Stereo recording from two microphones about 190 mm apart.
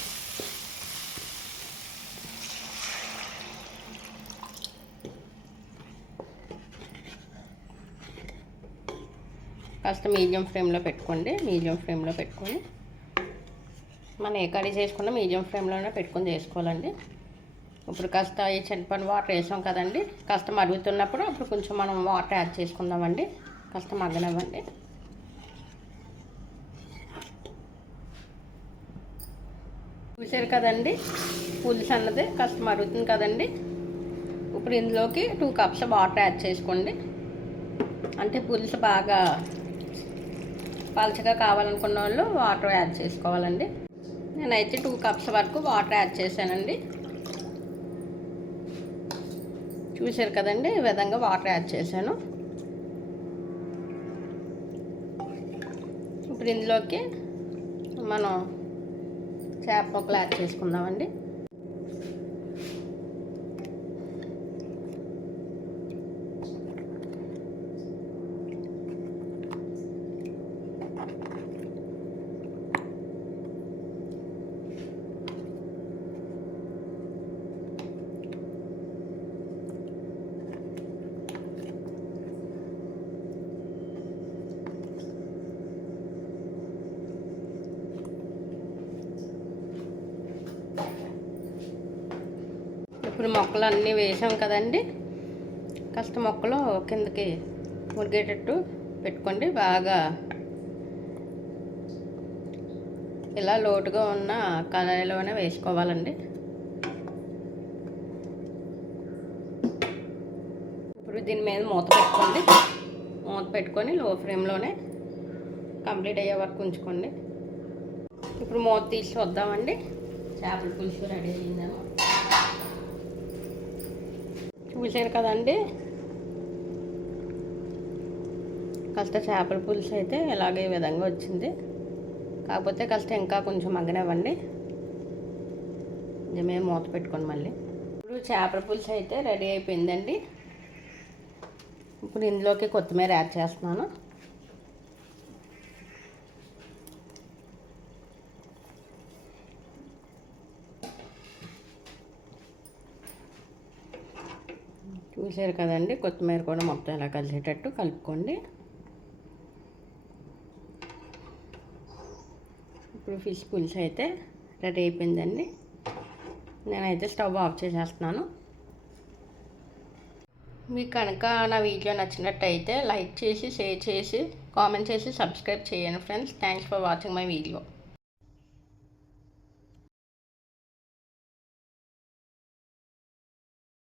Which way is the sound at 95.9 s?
Centre (ahead or behind).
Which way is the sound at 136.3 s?
Centre (ahead or behind).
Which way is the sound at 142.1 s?
15° right (ahead or behind).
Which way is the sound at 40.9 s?
10° left (ahead or behind).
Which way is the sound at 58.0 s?
Centre (ahead or behind).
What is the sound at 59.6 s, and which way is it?
Speech, 20° left (ahead or behind).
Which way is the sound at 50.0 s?
5° right (ahead or behind).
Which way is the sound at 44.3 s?
Centre (ahead or behind).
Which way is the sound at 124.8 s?
10° right (ahead or behind).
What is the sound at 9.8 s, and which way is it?
A woman's voice, centre (ahead or behind).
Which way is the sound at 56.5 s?
Centre (ahead or behind).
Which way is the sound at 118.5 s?
5° right (ahead or behind).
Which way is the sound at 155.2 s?
15° right (ahead or behind).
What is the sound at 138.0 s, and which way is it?
Speech, 10° right (ahead or behind).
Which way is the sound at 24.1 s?
15° right (ahead or behind).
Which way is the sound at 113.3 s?
Centre (ahead or behind).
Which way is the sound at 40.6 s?
15° right (ahead or behind).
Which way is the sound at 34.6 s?
Centre (ahead or behind).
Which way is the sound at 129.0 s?
5° right (ahead or behind).